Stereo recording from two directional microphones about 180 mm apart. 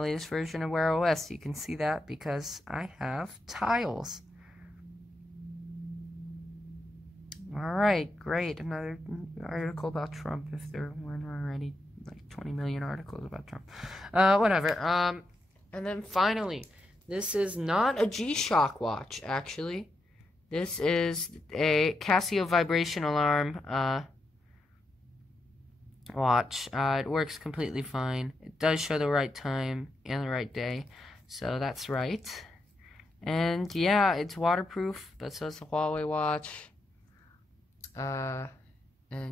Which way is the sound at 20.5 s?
5° left (ahead or behind).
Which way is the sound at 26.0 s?
Centre (ahead or behind).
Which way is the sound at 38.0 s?
15° left (ahead or behind).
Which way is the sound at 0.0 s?
Centre (ahead or behind).